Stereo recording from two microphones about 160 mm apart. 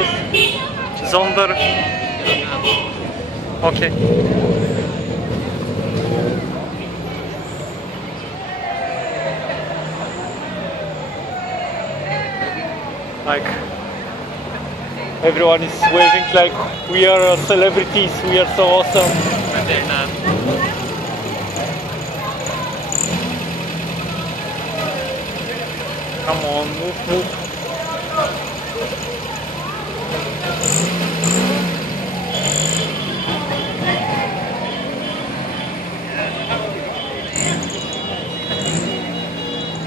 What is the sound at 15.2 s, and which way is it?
Speech, 20° left (ahead or behind).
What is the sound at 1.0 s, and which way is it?
Speech, 15° left (ahead or behind).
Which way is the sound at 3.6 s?
20° left (ahead or behind).